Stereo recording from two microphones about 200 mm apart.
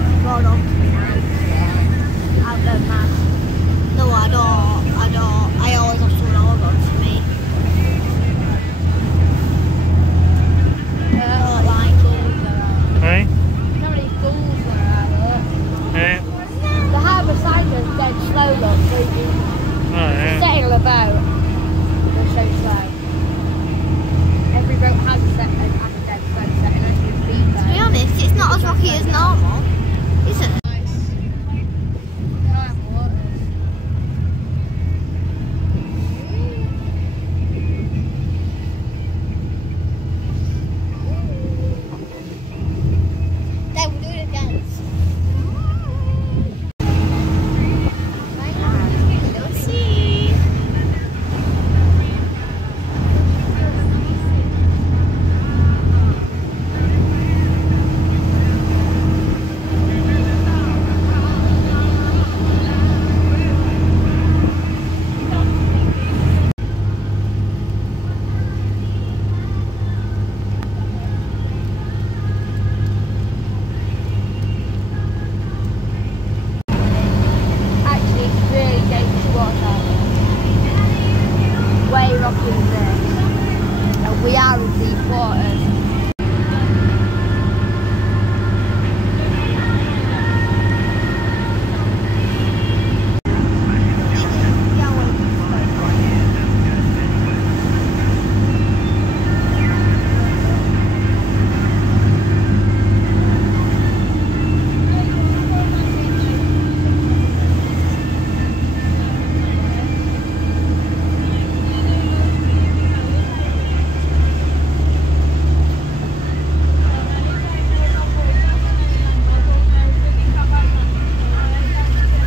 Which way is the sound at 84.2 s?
20° right (ahead or behind).